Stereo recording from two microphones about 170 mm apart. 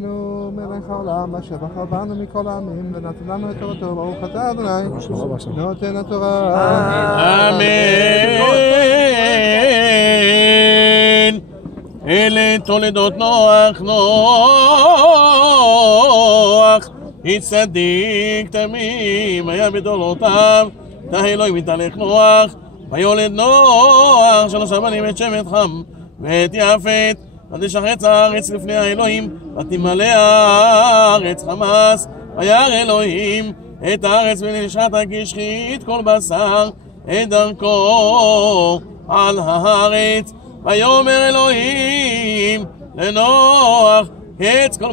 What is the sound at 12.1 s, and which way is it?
Music, 35° left (ahead or behind).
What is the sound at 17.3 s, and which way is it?
Speech, 45° left (ahead or behind).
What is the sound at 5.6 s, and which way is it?
Music, 30° left (ahead or behind).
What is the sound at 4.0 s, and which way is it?
Speech, 25° left (ahead or behind).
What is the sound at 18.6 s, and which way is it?
Music, 35° left (ahead or behind).